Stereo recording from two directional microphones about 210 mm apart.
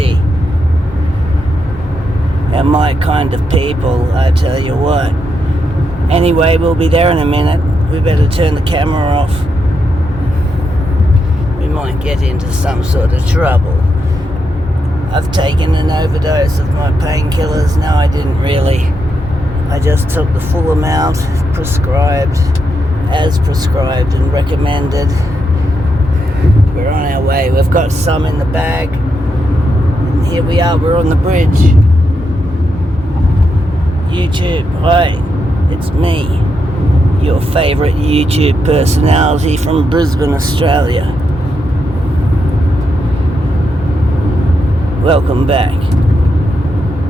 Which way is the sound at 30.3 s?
20° right (ahead or behind).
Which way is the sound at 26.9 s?
40° right (ahead or behind).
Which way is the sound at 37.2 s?
25° right (ahead or behind).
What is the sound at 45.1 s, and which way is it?
Speech, 25° right (ahead or behind).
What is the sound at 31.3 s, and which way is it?
Speech, 40° right (ahead or behind).